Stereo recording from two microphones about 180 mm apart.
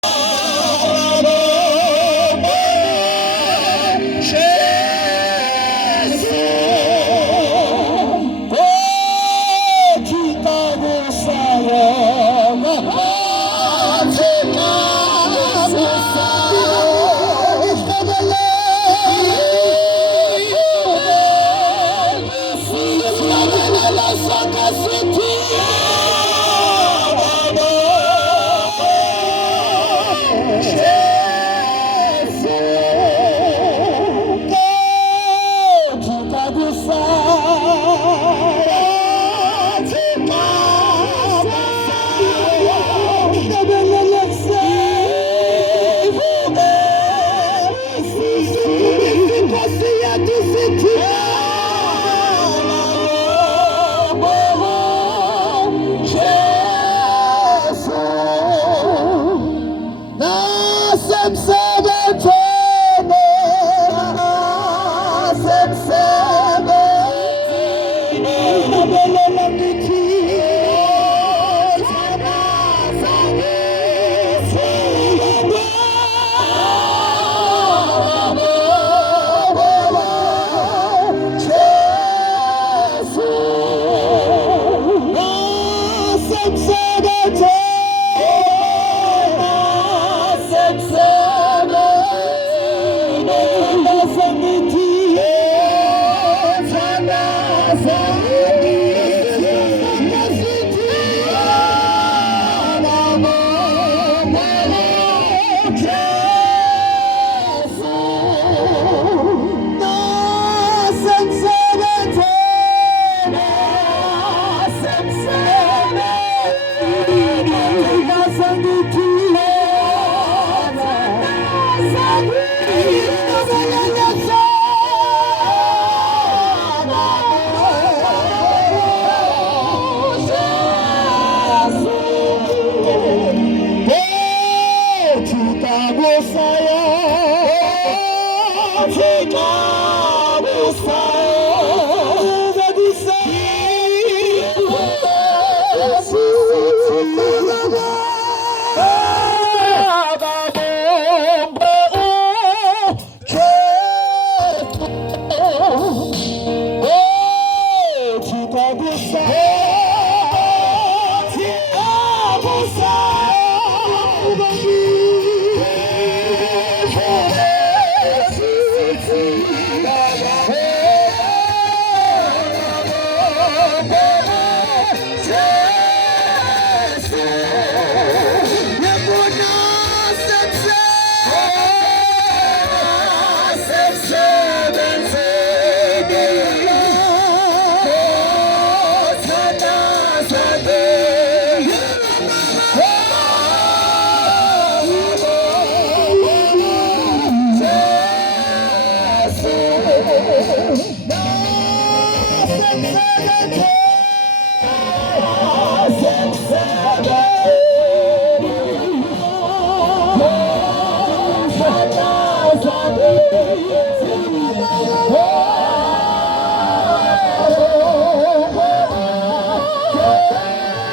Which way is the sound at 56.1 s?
30° left (ahead or behind).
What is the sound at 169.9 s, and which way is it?
Music, 60° left (ahead or behind).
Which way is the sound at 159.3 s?
50° left (ahead or behind).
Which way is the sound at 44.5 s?
35° left (ahead or behind).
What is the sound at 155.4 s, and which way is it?
Music, 25° left (ahead or behind).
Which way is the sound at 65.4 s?
20° left (ahead or behind).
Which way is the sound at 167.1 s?
50° left (ahead or behind).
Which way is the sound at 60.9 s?
25° left (ahead or behind).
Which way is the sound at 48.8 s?
45° left (ahead or behind).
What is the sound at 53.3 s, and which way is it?
Music, 35° left (ahead or behind).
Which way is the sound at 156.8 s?
30° left (ahead or behind).